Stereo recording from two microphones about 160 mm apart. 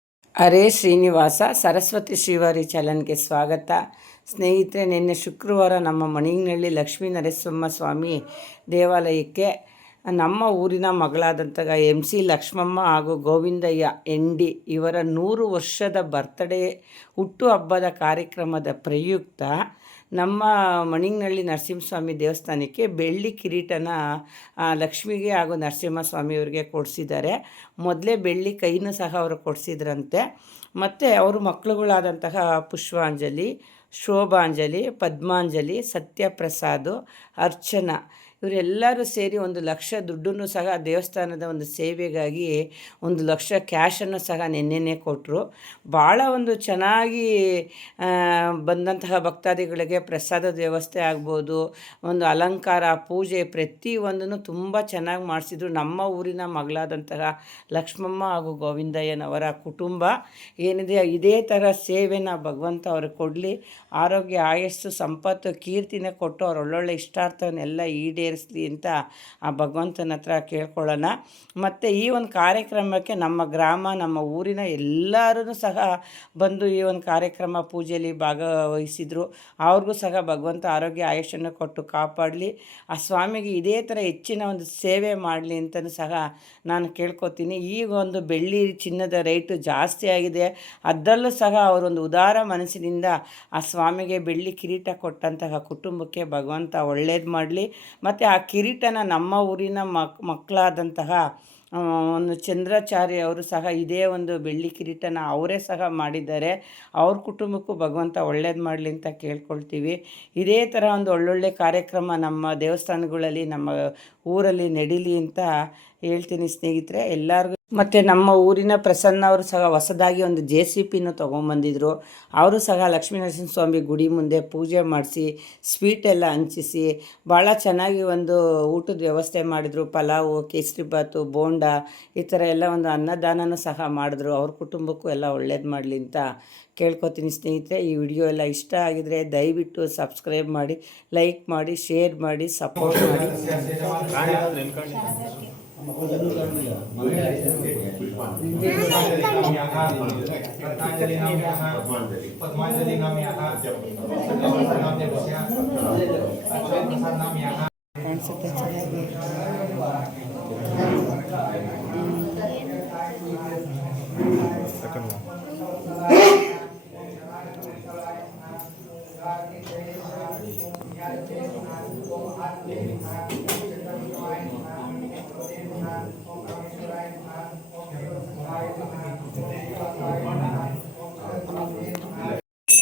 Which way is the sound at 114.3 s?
15° left (ahead or behind).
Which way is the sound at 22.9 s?
15° left (ahead or behind).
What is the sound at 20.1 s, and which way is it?
Speech, 5° left (ahead or behind).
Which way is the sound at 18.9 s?
25° left (ahead or behind).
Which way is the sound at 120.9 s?
15° left (ahead or behind).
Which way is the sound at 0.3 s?
20° left (ahead or behind).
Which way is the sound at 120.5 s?
30° left (ahead or behind).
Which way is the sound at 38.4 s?
10° left (ahead or behind).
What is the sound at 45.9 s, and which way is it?
Speech, 15° left (ahead or behind).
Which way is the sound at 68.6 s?
5° left (ahead or behind).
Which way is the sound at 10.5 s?
20° left (ahead or behind).